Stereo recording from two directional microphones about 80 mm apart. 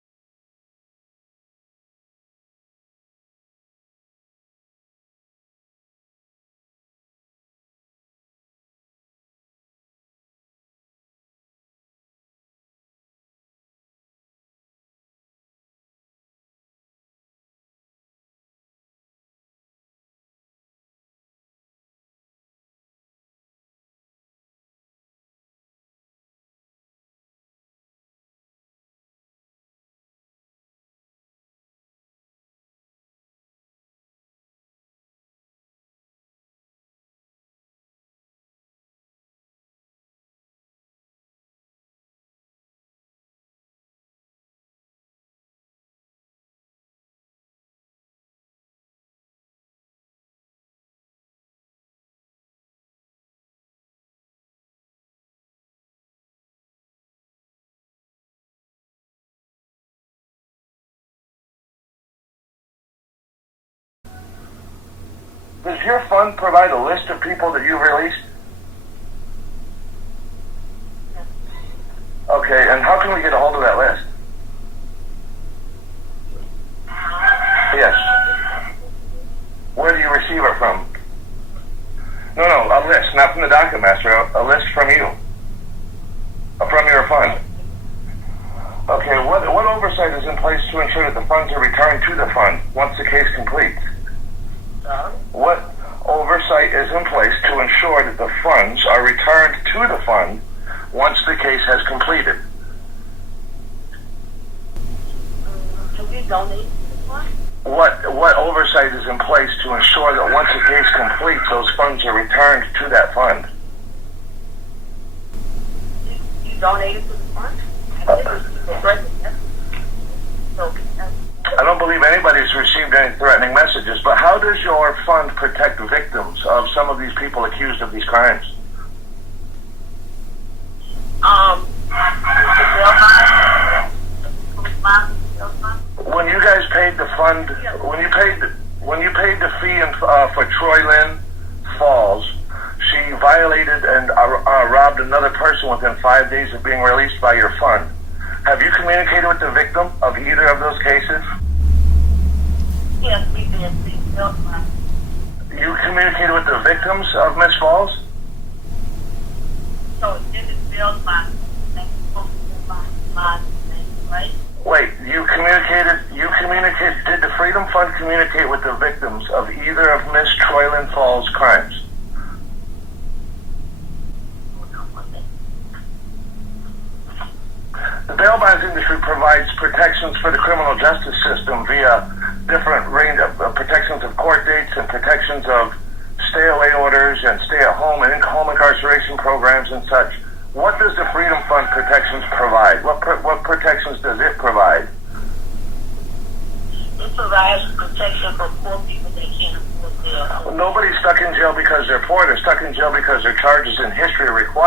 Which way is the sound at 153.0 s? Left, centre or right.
Right.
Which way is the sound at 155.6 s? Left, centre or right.
Right.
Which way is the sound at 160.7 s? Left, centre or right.
Right.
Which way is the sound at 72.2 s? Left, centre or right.
Right.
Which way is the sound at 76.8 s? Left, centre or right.
Right.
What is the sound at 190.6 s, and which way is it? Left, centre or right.
Speech, right.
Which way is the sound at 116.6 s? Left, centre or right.
Right.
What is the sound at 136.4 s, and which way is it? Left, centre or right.
Speech, right.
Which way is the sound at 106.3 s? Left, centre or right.
Right.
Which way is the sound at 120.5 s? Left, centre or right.
Right.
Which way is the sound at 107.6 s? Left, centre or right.
Right.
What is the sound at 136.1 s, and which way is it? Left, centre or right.
Radio, right.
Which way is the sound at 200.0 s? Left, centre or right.
Right.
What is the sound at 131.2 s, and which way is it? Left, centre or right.
Chicken, right.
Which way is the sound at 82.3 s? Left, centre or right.
Right.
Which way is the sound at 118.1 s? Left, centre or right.
Right.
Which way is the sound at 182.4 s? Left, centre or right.
Right.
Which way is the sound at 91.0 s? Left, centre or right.
Right.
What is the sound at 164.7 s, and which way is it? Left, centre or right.
Radio, right.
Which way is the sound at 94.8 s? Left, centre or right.
Right.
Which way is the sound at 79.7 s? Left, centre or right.
Right.